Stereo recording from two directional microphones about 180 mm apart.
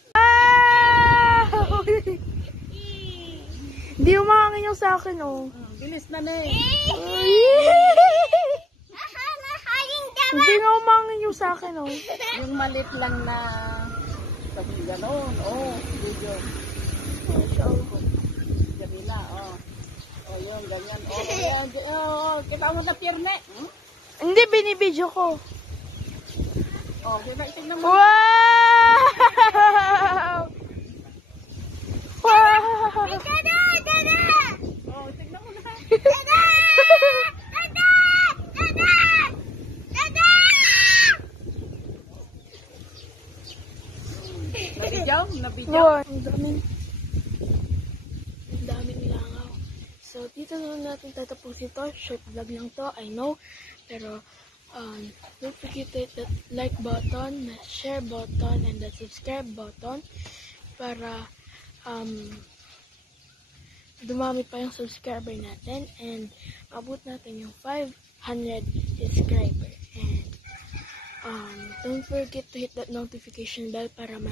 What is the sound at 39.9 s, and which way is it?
Screaming, 5° right (ahead or behind).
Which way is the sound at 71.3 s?
Centre (ahead or behind).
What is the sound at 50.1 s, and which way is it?
Speech, 15° right (ahead or behind).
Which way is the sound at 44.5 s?
10° right (ahead or behind).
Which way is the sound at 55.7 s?
Centre (ahead or behind).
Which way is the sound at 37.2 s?
10° right (ahead or behind).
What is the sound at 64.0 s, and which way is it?
Speech, 5° left (ahead or behind).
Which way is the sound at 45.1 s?
20° left (ahead or behind).